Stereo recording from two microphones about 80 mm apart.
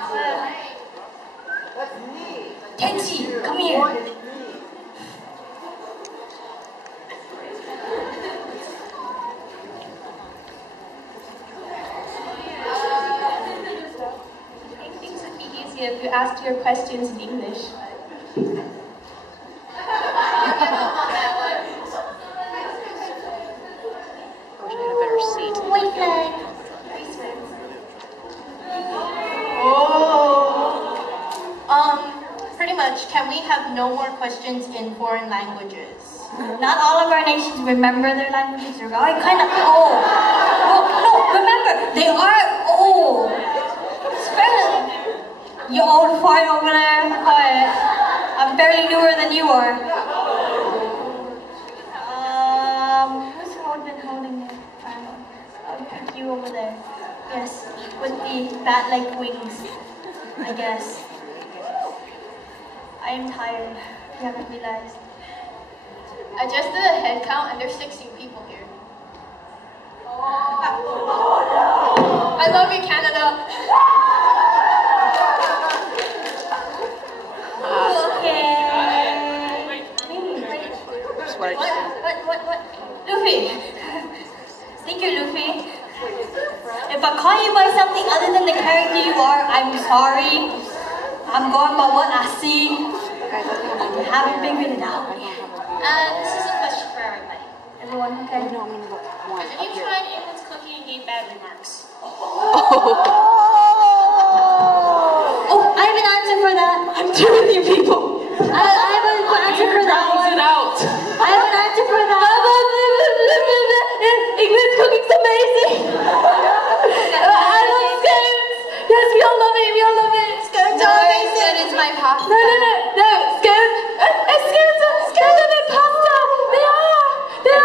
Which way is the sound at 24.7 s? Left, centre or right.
Centre.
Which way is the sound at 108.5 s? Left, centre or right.
Centre.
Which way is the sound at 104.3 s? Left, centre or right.
Right.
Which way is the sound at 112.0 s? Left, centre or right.
Centre.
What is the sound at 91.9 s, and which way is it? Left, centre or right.
A woman's voice, centre.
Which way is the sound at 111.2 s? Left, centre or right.
Centre.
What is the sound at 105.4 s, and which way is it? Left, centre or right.
Chatter, centre.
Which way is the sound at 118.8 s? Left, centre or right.
Centre.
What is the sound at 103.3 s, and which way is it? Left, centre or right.
Music, right.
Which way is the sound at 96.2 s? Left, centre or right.
Left.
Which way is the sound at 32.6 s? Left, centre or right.
Centre.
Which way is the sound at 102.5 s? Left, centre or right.
Centre.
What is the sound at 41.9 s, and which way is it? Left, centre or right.
Speech, centre.